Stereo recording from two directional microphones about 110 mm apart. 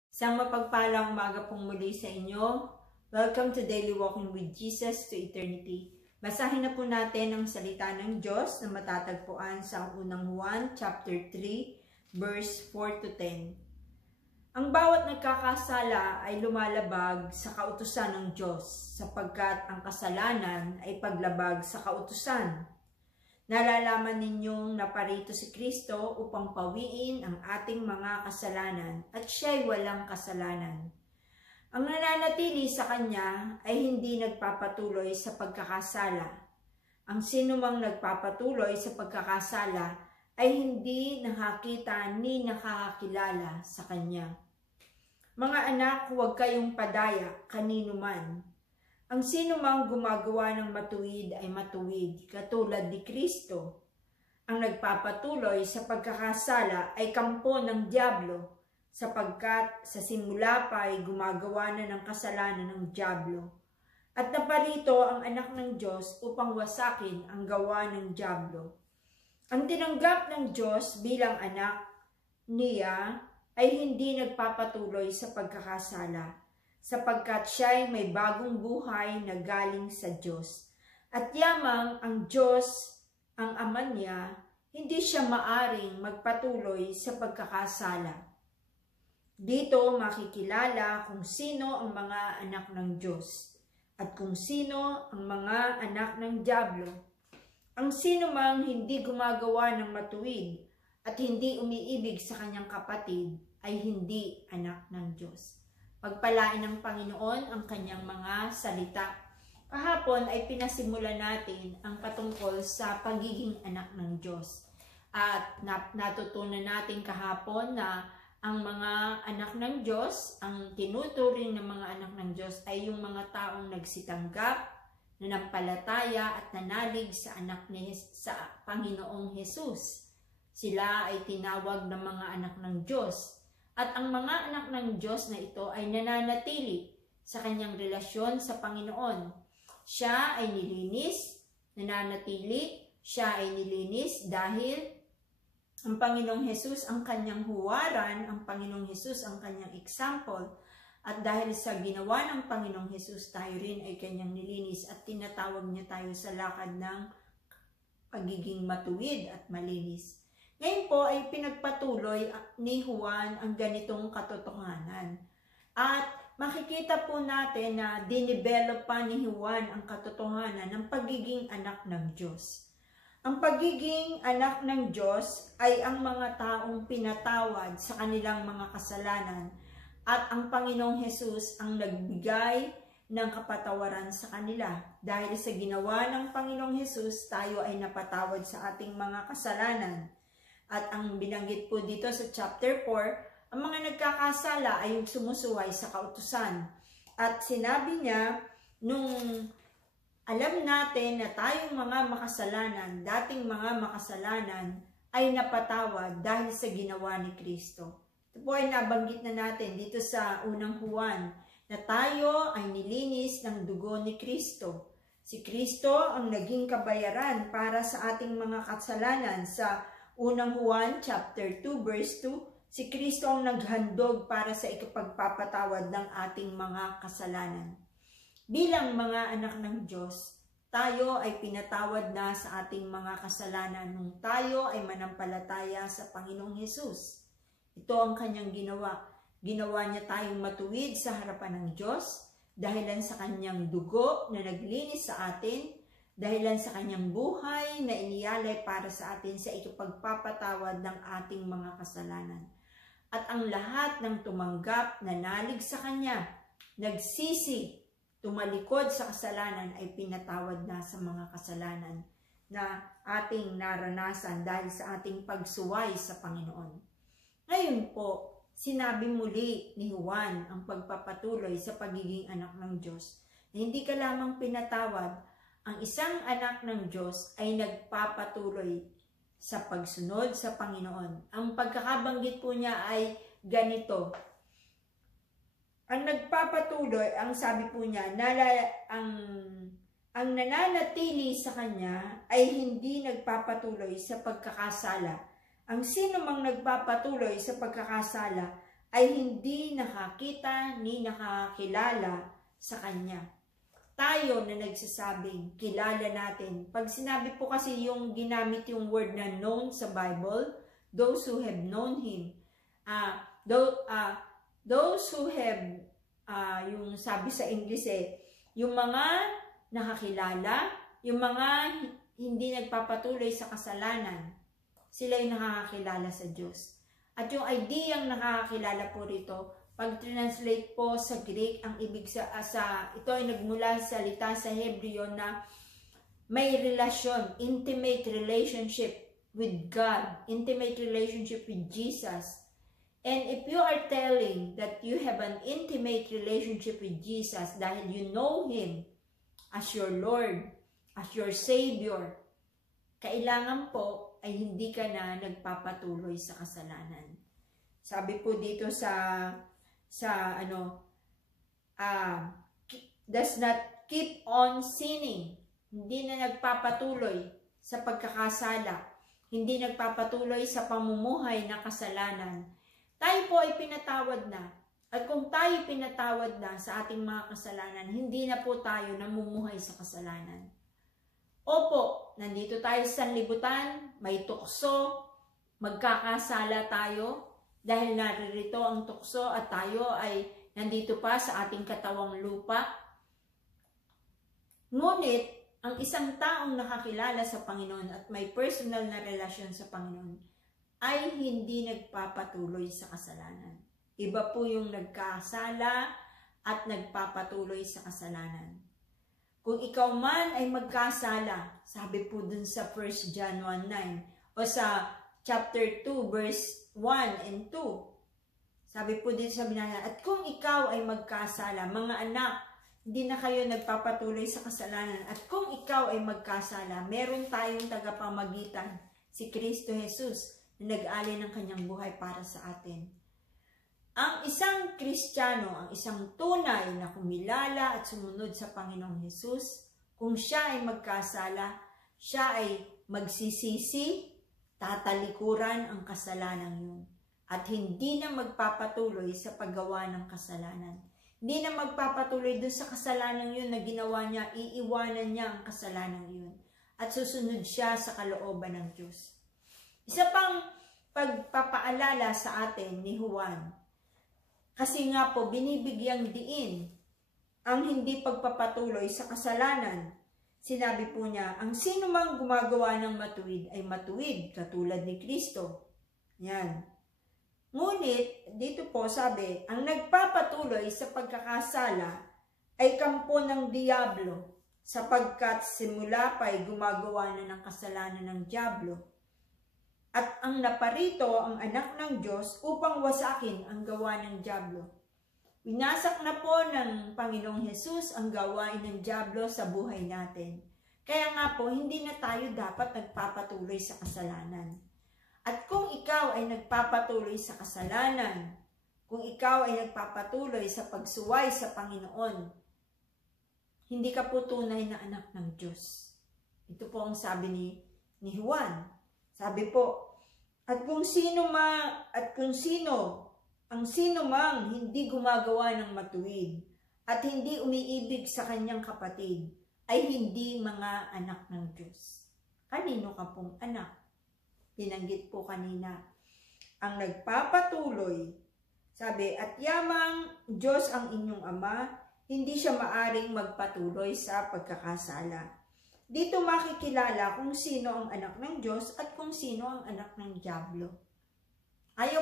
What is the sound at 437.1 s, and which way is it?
A woman's voice, 15° left (ahead or behind).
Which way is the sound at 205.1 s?
15° left (ahead or behind).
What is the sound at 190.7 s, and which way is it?
A woman's voice, 15° left (ahead or behind).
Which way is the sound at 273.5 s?
15° left (ahead or behind).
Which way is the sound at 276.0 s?
15° left (ahead or behind).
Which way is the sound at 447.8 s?
15° left (ahead or behind).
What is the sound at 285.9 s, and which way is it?
A woman's voice, 20° left (ahead or behind).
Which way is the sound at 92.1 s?
10° left (ahead or behind).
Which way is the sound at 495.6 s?
15° left (ahead or behind).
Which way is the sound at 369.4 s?
15° left (ahead or behind).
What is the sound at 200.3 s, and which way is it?
A woman's voice, 15° left (ahead or behind).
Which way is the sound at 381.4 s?
20° left (ahead or behind).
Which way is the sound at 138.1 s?
15° left (ahead or behind).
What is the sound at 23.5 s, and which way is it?
A woman's voice, 15° left (ahead or behind).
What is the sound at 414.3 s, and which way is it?
A woman's voice, 15° left (ahead or behind).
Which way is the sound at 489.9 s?
15° left (ahead or behind).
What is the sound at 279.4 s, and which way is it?
A woman's voice, 15° left (ahead or behind).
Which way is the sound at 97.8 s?
10° left (ahead or behind).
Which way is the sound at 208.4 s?
15° left (ahead or behind).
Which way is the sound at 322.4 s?
15° left (ahead or behind).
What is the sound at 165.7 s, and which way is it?
Speech, 15° left (ahead or behind).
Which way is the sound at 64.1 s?
15° left (ahead or behind).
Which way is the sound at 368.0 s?
15° left (ahead or behind).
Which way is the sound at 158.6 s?
15° left (ahead or behind).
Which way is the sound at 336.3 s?
15° left (ahead or behind).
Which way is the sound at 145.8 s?
20° left (ahead or behind).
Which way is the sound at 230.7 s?
15° left (ahead or behind).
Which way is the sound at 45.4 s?
15° left (ahead or behind).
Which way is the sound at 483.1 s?
15° left (ahead or behind).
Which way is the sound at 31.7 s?
15° left (ahead or behind).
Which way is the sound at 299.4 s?
15° left (ahead or behind).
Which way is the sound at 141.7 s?
20° left (ahead or behind).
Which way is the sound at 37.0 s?
15° left (ahead or behind).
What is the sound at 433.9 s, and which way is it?
A woman's voice, 20° left (ahead or behind).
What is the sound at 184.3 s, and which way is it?
A woman's voice, 15° left (ahead or behind).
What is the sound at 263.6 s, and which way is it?
Speech, 15° left (ahead or behind).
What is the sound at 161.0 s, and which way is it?
Speech, 15° left (ahead or behind).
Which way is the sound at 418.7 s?
20° left (ahead or behind).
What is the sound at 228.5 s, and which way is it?
A woman's voice, 15° left (ahead or behind).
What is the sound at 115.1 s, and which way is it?
Speech, 15° left (ahead or behind).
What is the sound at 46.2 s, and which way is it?
A woman's voice, 15° left (ahead or behind).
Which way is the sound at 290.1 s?
15° left (ahead or behind).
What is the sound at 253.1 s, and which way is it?
Speech, 15° left (ahead or behind).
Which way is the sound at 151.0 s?
20° left (ahead or behind).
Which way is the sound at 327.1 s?
15° left (ahead or behind).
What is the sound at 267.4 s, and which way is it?
Speech, 15° left (ahead or behind).